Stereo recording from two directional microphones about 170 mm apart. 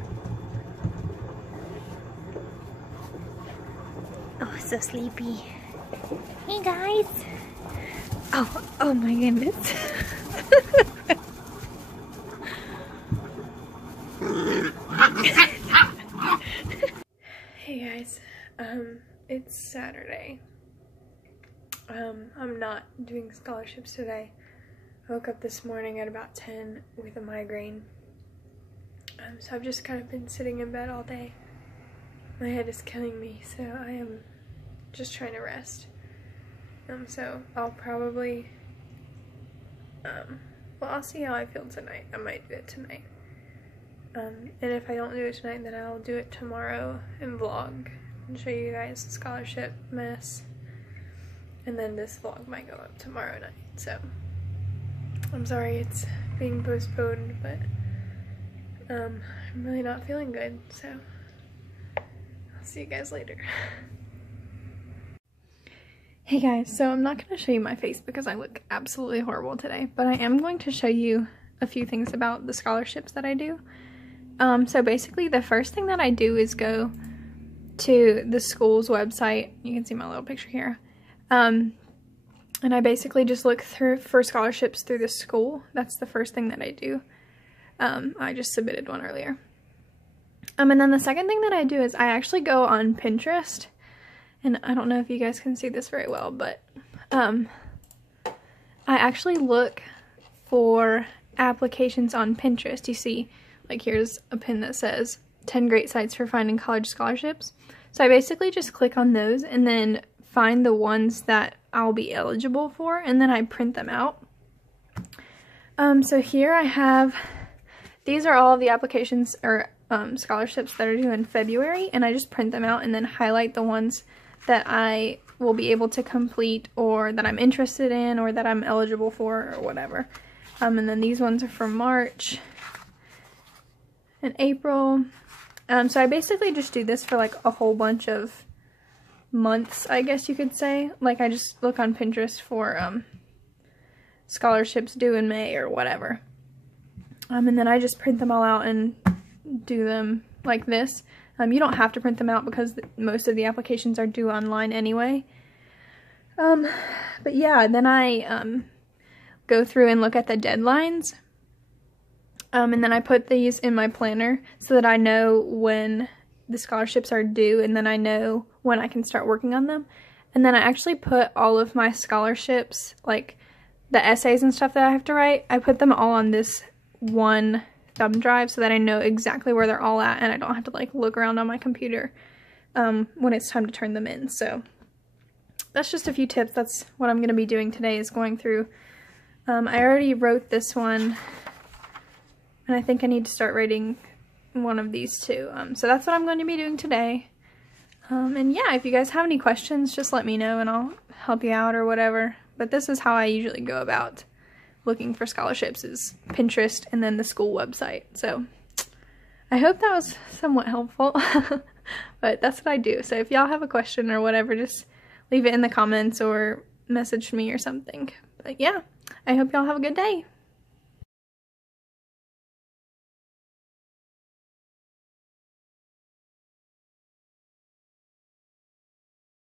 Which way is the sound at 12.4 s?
5° left (ahead or behind).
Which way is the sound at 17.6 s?
5° left (ahead or behind).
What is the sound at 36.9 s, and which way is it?
A woman's voice, 5° left (ahead or behind).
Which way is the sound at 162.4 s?
Centre (ahead or behind).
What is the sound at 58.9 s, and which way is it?
Speech, centre (ahead or behind).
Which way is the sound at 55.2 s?
Centre (ahead or behind).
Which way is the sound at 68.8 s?
Centre (ahead or behind).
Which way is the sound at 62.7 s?
Centre (ahead or behind).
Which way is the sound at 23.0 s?
5° left (ahead or behind).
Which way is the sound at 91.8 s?
5° right (ahead or behind).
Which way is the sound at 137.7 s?
15° right (ahead or behind).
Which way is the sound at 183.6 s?
Centre (ahead or behind).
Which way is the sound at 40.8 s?
Centre (ahead or behind).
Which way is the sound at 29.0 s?
Centre (ahead or behind).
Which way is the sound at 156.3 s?
15° left (ahead or behind).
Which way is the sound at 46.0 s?
Centre (ahead or behind).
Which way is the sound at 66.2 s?
5° right (ahead or behind).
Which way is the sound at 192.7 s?
10° right (ahead or behind).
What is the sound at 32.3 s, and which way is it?
A woman's voice, centre (ahead or behind).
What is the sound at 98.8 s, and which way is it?
Speech, centre (ahead or behind).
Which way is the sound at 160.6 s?
Centre (ahead or behind).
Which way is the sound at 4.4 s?
Centre (ahead or behind).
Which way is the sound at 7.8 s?
Centre (ahead or behind).